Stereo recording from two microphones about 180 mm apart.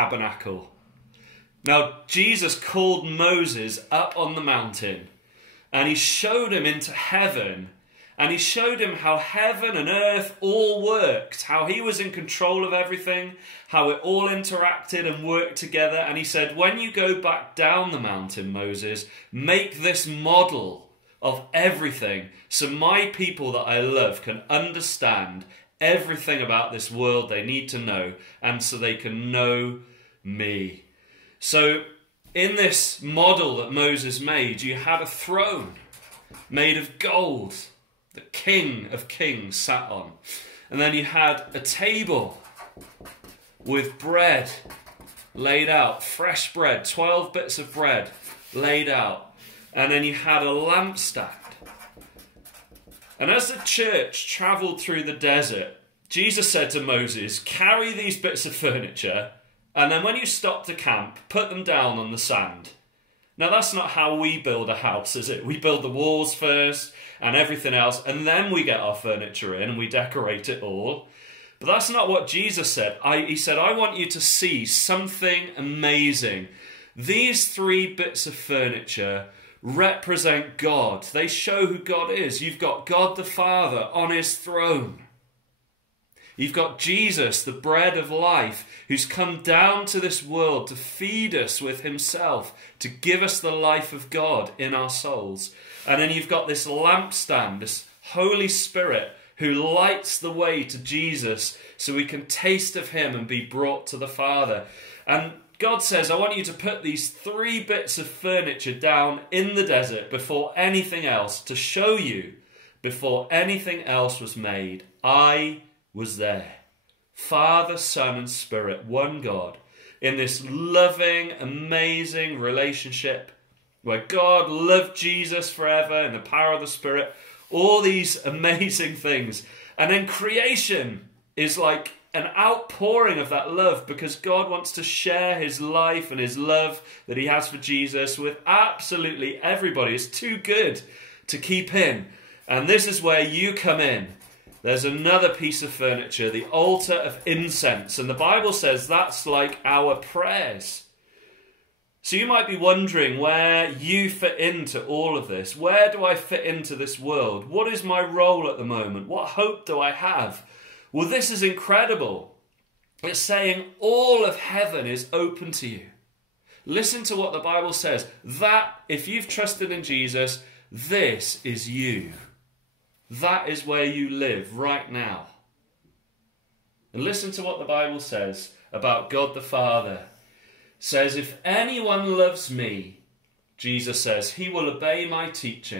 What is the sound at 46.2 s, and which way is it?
Speech, 50° right (ahead or behind).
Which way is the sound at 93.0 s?
80° right.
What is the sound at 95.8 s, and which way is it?
Speech, 60° right (ahead or behind).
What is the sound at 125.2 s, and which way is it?
Speech, 40° right (ahead or behind).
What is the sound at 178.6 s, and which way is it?
Speech, 60° right (ahead or behind).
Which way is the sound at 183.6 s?
80° right.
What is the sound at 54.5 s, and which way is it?
Speech, 50° right (ahead or behind).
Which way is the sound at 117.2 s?
60° right (ahead or behind).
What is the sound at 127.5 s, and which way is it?
Speech, 70° right (ahead or behind).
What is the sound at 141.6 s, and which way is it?
Speech, 60° right (ahead or behind).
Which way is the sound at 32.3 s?
70° right (ahead or behind).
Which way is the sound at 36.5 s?
90° right.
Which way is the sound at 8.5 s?
60° right (ahead or behind).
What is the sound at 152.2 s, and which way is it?
Speech, 50° right (ahead or behind).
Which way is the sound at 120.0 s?
70° right (ahead or behind).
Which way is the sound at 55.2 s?
65° right (ahead or behind).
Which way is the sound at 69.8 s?
45° right (ahead or behind).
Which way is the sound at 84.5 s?
55° right (ahead or behind).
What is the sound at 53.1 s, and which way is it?
Speech, 70° right (ahead or behind).